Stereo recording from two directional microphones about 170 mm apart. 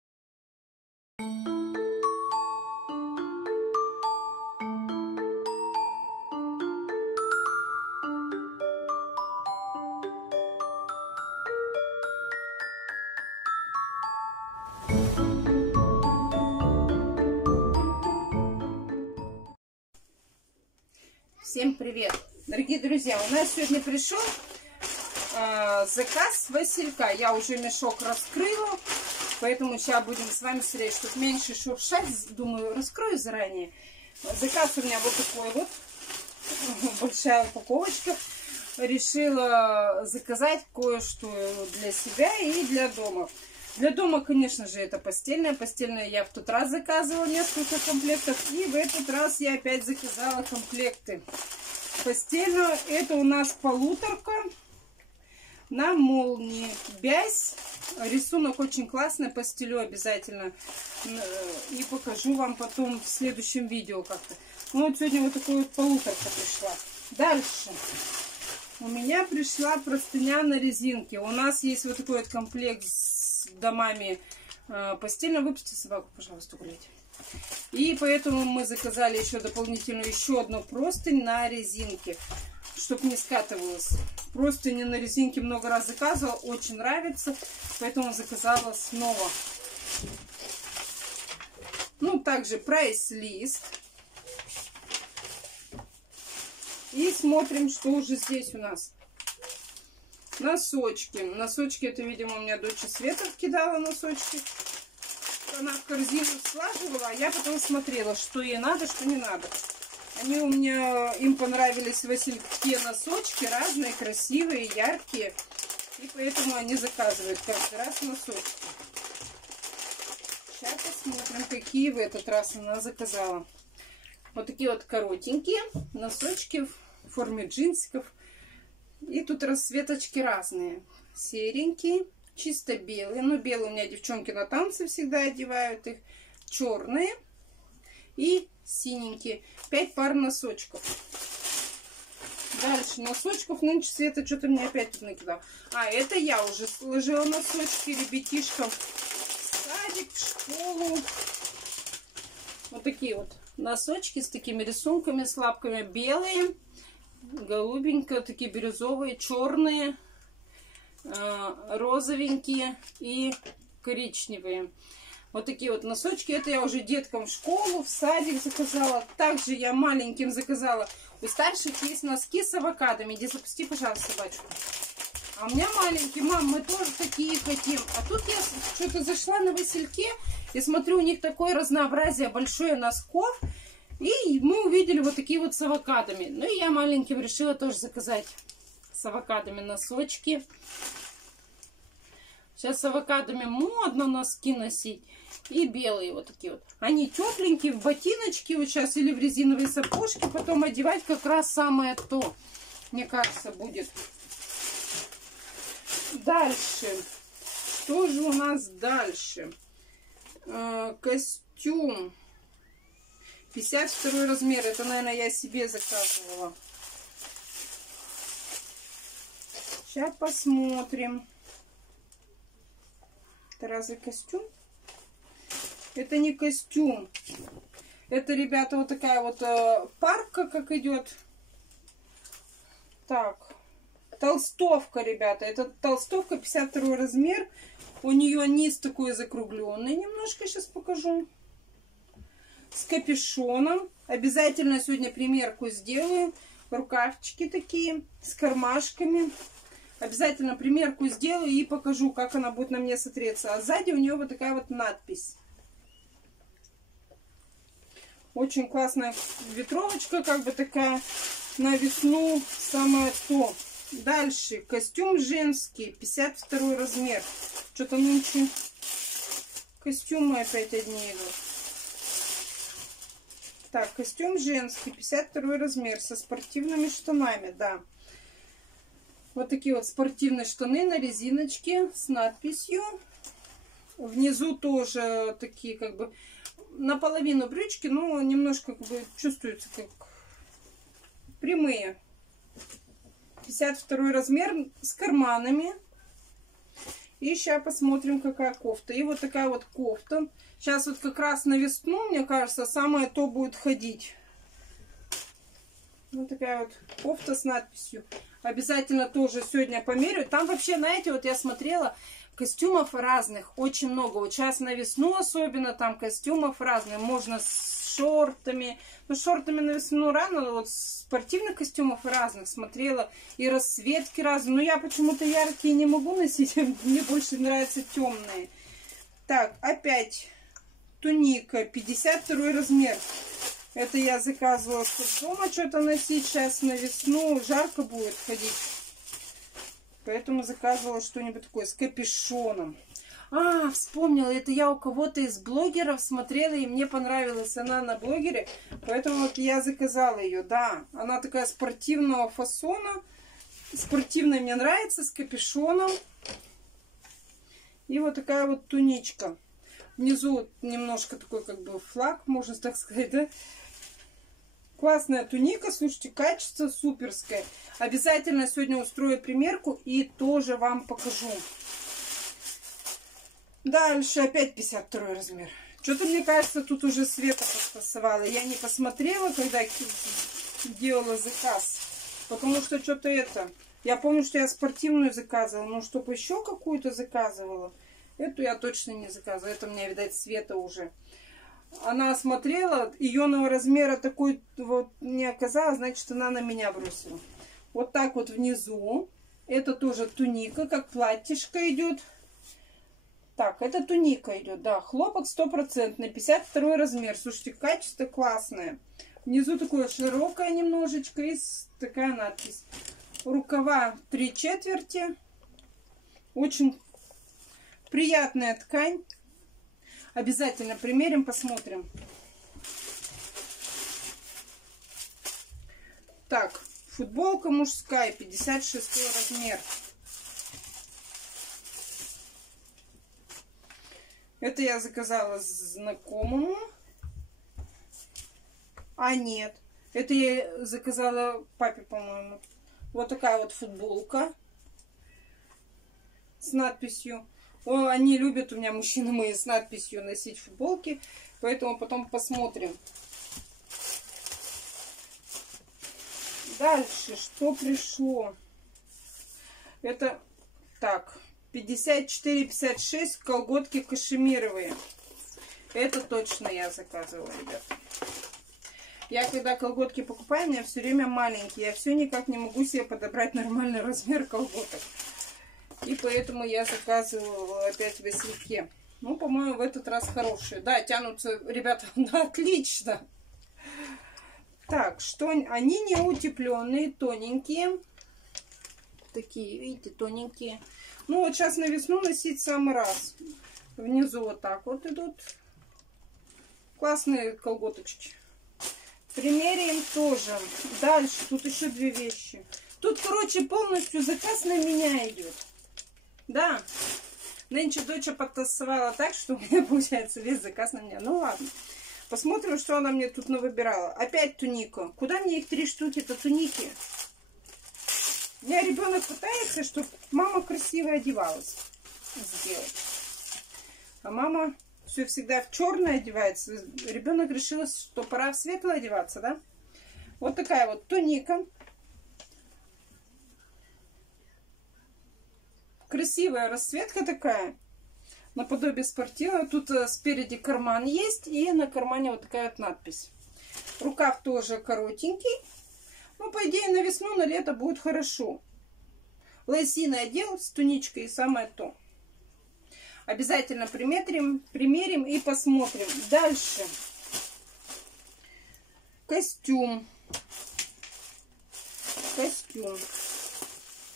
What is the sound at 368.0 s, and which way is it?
A woman's voice, 20° right (ahead or behind).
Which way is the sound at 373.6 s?
20° right (ahead or behind).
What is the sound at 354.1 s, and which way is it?
A woman's voice, 25° right (ahead or behind).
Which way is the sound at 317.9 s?
15° right (ahead or behind).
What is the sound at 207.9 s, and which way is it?
Speech, 5° left (ahead or behind).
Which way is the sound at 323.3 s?
20° right (ahead or behind).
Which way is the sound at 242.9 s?
20° right (ahead or behind).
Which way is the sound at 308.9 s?
20° right (ahead or behind).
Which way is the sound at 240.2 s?
25° right (ahead or behind).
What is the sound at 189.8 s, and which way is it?
Speech, 25° right (ahead or behind).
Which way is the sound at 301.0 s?
20° right (ahead or behind).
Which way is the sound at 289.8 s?
20° right (ahead or behind).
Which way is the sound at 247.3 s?
15° right (ahead or behind).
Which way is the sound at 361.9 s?
25° right (ahead or behind).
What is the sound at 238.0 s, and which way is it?
Speech, 25° right (ahead or behind).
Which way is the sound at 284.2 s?
20° right (ahead or behind).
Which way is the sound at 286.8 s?
20° right (ahead or behind).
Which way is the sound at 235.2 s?
20° right (ahead or behind).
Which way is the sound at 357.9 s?
20° right (ahead or behind).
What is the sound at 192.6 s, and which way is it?
Speech, 25° right (ahead or behind).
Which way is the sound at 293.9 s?
20° right (ahead or behind).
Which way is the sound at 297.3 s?
25° right (ahead or behind).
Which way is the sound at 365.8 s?
15° right (ahead or behind).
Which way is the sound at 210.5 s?
20° right (ahead or behind).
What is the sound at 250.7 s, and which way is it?
Speech, 25° right (ahead or behind).